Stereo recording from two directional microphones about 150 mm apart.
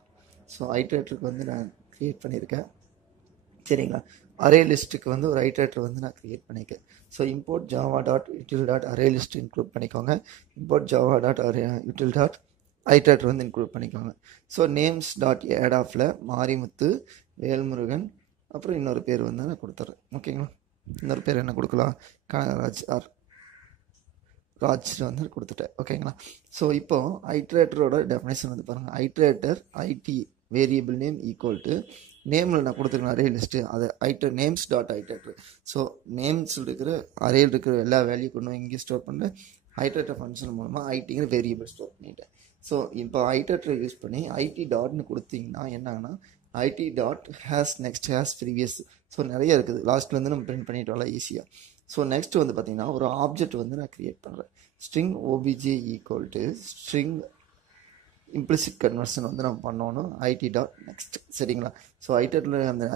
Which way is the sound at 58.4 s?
55° right (ahead or behind).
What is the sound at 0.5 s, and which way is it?
Speech, 55° right (ahead or behind).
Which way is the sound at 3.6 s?
50° right (ahead or behind).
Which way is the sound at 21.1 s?
60° right (ahead or behind).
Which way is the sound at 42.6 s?
45° right (ahead or behind).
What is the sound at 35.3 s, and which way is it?
Speech, 45° right (ahead or behind).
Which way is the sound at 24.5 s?
55° right (ahead or behind).